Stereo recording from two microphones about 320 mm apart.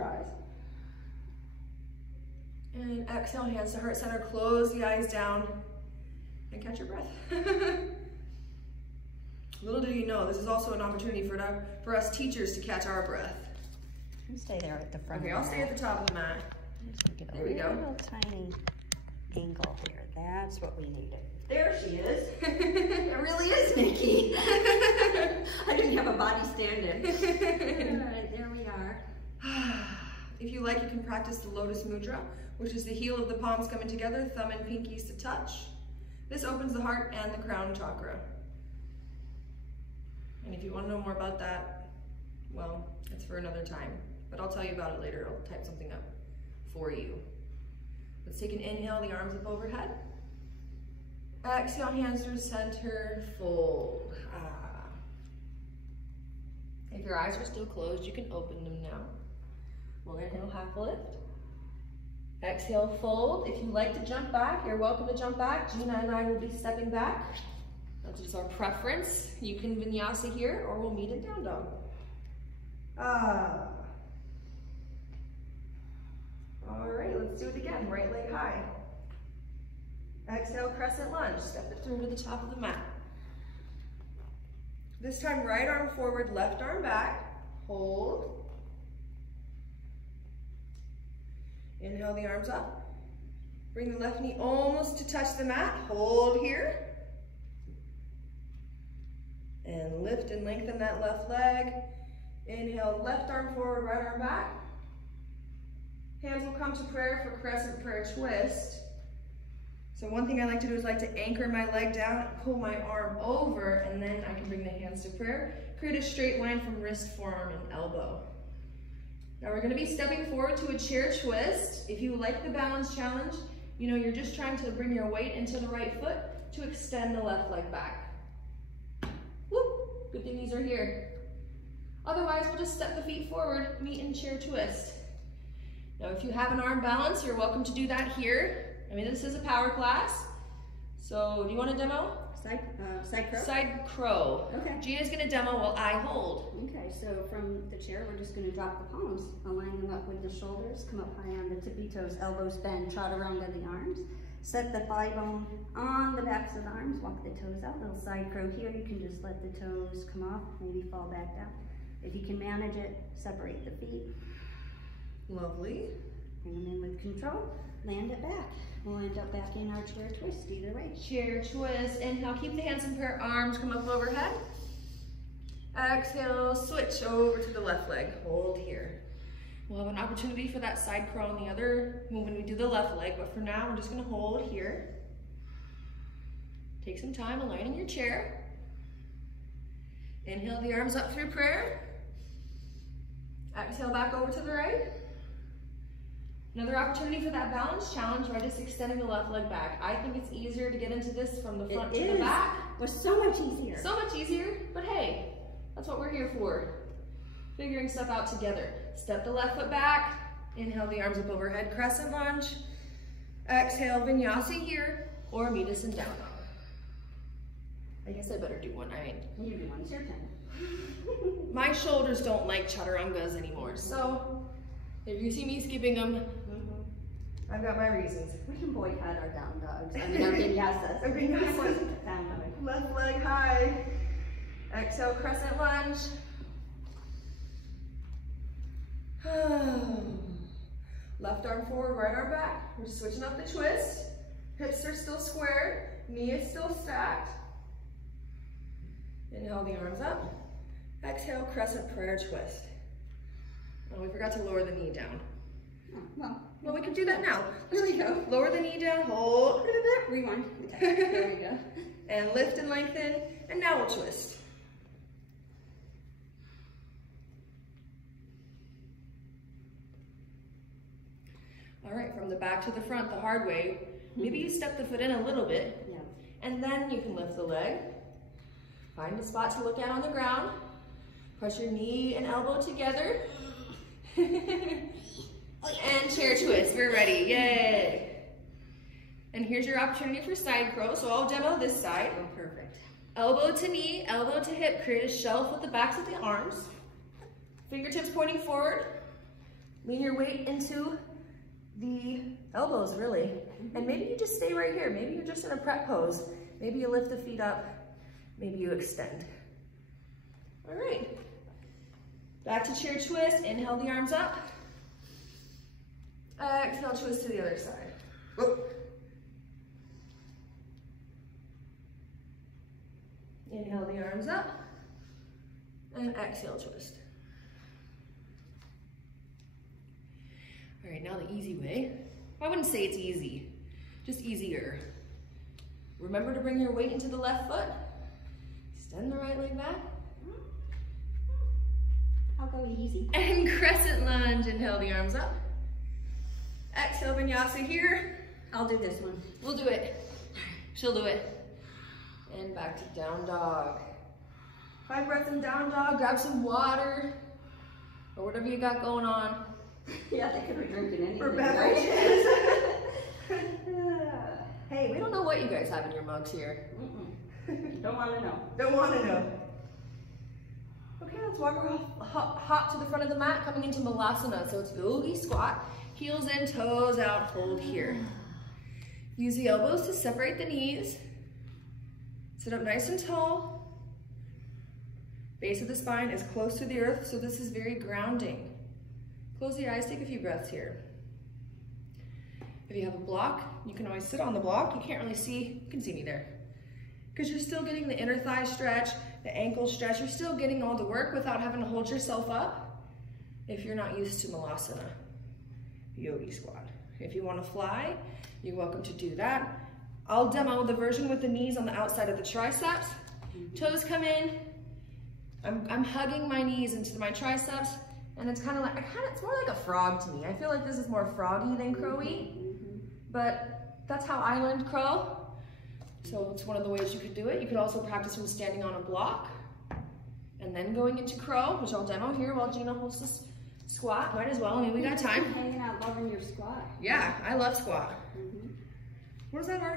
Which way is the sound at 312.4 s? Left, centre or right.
Centre.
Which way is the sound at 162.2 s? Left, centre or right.
Centre.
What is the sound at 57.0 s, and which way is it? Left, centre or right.
Speech, centre.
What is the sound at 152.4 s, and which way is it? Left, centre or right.
A woman's voice, centre.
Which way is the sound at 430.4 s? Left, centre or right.
Centre.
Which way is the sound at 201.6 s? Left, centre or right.
Centre.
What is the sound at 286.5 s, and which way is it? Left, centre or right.
A woman's voice, centre.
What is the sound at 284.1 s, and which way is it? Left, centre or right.
A woman's voice, centre.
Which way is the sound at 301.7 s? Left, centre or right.
Centre.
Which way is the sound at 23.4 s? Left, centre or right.
Centre.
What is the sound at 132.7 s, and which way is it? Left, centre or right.
A woman's voice, centre.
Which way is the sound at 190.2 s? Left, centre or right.
Centre.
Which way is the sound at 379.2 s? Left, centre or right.
Centre.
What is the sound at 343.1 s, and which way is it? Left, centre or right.
A woman's voice, centre.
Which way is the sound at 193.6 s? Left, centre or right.
Centre.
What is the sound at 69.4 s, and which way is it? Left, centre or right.
A woman's voice, centre.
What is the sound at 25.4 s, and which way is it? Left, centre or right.
Chuckle, centre.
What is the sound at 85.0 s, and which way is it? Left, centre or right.
A woman's voice, centre.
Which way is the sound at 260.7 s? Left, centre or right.
Centre.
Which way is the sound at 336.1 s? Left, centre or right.
Centre.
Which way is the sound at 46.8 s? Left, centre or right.
Centre.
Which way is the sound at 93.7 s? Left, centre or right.
Centre.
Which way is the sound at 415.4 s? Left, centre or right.
Centre.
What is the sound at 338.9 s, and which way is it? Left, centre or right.
A woman's voice, centre.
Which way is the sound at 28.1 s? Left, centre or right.
Centre.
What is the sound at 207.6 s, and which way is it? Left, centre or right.
A woman's voice, centre.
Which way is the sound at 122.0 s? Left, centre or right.
Centre.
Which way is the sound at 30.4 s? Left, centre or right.
Centre.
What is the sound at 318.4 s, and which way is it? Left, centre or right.
A woman's voice, centre.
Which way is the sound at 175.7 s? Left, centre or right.
Centre.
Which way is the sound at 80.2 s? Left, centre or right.
Centre.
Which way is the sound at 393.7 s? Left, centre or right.
Centre.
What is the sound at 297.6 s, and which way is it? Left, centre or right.
A woman's voice, centre.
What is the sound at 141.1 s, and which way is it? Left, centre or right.
A woman's voice, centre.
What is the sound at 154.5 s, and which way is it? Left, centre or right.
A woman's voice, centre.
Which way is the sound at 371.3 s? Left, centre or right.
Centre.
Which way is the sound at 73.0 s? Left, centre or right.
Centre.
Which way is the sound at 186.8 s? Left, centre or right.
Centre.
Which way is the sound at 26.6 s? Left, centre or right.
Centre.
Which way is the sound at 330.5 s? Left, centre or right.
Centre.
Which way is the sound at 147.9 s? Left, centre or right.
Centre.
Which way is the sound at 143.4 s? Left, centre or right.
Centre.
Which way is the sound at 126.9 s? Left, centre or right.
Centre.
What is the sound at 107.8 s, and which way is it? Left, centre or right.
A woman's voice, centre.